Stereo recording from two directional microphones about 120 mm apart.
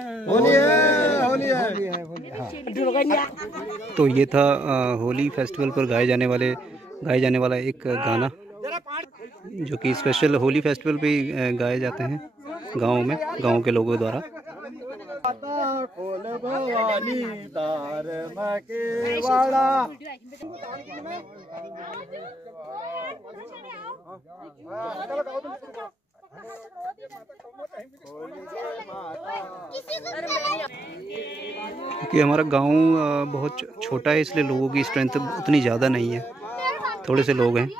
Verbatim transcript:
होली है, होली है। तो ये था होली फेस्टिवल पर गाए जाने वाले गाए जाने वाला एक गाना जो कि स्पेशल होली फेस्टिवल पे गाए जाते हैं गाँव में, गाँव के लोगों द्वारा। खोल भवानी दार मकेवाड़ा, क्योंकि हमारा गांव बहुत छोटा है इसलिए लोगों की स्ट्रेंथ उतनी ज़्यादा नहीं है, थोड़े से लोग हैं।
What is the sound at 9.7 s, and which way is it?
A man's voice, 5° right (ahead or behind).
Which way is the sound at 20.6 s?
75° right (ahead or behind).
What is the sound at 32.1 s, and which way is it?
Speech, 5° right (ahead or behind).